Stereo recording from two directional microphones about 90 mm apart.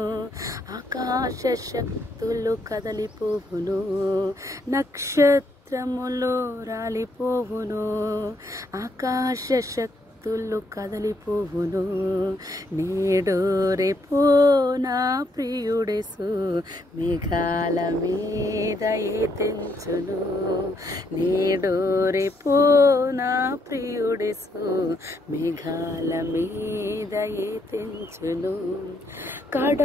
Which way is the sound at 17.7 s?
45° right (ahead or behind).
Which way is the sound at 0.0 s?
40° right (ahead or behind).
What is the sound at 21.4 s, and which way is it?
Mantra, 40° right (ahead or behind).